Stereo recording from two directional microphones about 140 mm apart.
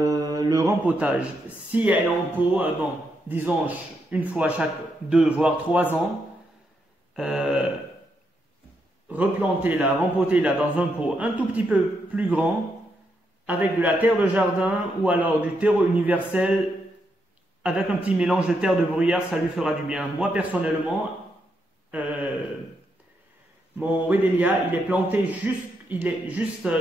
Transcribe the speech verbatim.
Euh, le rempotage, si elle est en pot, euh, bon, disons une fois chaque deux voire trois ans, euh, replantez-la, rempotez-la dans un pot un tout petit peu plus grand, avec de la terre de jardin ou alors du terreau universel, avec un petit mélange de terre de bruyère, ça lui fera du bien. Moi personnellement, euh, mon Wedelia, il est planté juste, il est juste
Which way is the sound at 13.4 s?
10° right (ahead or behind).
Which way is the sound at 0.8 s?
10° right (ahead or behind).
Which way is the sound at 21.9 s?
10° right (ahead or behind).